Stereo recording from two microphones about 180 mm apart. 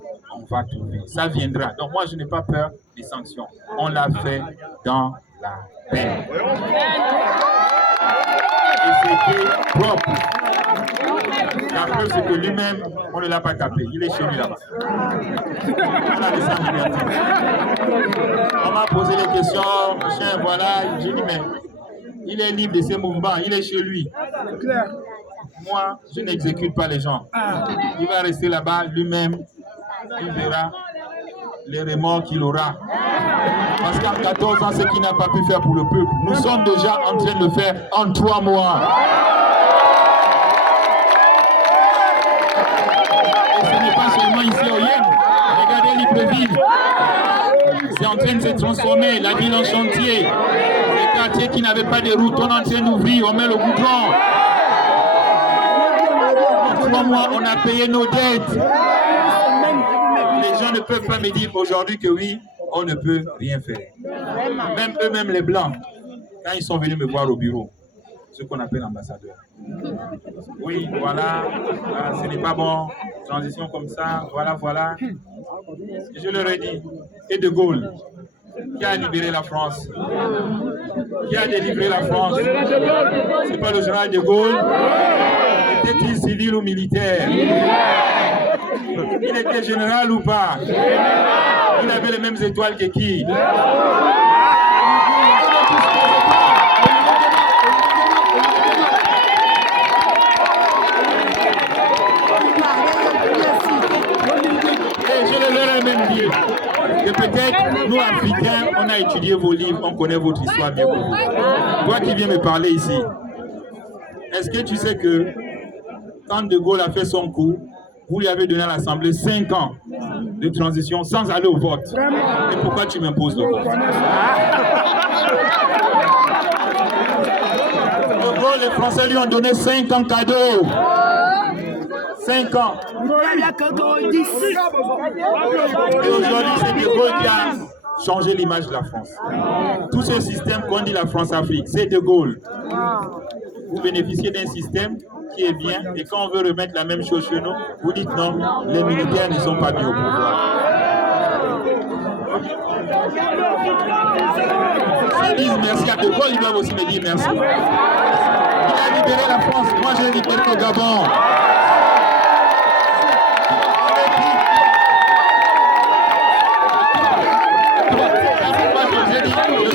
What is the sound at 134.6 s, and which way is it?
Speech, 65° right (ahead or behind).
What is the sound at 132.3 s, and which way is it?
A man's voice, 15° left (ahead or behind).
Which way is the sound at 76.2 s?
10° left (ahead or behind).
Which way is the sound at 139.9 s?
15° left (ahead or behind).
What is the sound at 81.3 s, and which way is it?
Speech, 10° left (ahead or behind).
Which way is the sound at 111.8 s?
10° left (ahead or behind).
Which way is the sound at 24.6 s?
60° right (ahead or behind).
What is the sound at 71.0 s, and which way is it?
Speech, 10° left (ahead or behind).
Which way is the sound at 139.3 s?
70° right (ahead or behind).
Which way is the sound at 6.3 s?
65° right (ahead or behind).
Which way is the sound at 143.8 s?
10° left (ahead or behind).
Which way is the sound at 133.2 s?
45° right (ahead or behind).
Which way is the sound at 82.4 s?
70° right (ahead or behind).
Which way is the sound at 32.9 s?
40° left (ahead or behind).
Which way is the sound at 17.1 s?
65° right (ahead or behind).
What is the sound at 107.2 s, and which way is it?
A man's voice, 15° left (ahead or behind).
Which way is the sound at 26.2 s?
25° left (ahead or behind).